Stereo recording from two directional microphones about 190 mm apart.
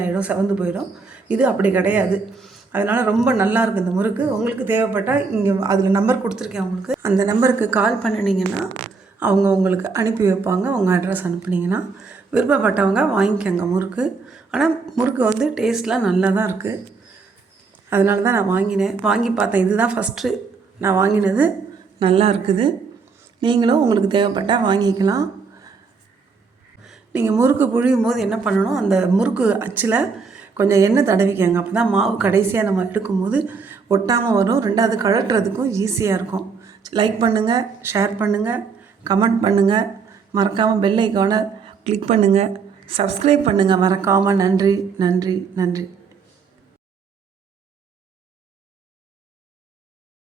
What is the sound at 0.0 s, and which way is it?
Speech, 5° right (ahead or behind).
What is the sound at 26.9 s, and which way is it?
Speech, 10° right (ahead or behind).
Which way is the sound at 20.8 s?
15° right (ahead or behind).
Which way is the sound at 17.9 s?
10° right (ahead or behind).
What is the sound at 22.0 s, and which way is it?
A woman's voice, 30° right (ahead or behind).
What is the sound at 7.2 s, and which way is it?
A woman's voice, 15° right (ahead or behind).